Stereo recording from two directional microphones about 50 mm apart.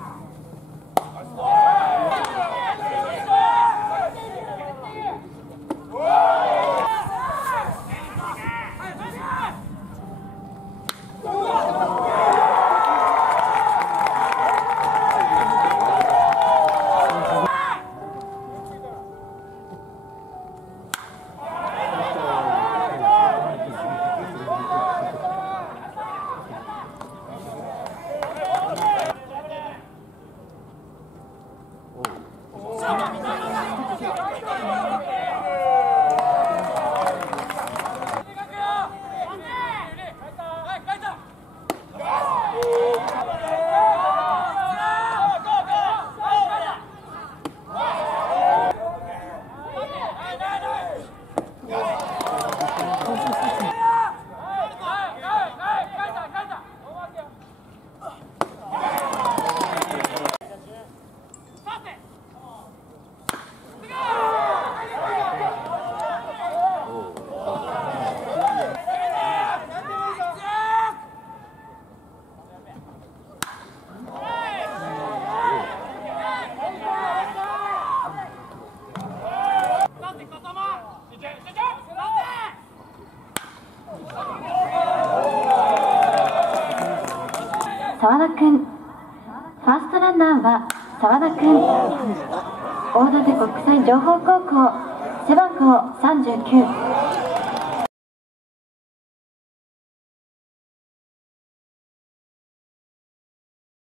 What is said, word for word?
澤田君、ファーストランナーは澤田君。大館国際情報高校背番号さんじゅうきゅう。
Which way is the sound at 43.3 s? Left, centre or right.
Centre.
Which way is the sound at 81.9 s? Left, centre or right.
Centre.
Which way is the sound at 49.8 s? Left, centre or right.
Left.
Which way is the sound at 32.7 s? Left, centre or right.
Centre.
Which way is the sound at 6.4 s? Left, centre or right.
Left.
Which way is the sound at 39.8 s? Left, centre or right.
Centre.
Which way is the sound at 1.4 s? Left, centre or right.
Left.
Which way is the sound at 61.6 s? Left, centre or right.
Centre.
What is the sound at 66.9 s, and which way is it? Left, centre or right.
Chop, centre.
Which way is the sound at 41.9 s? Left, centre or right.
Centre.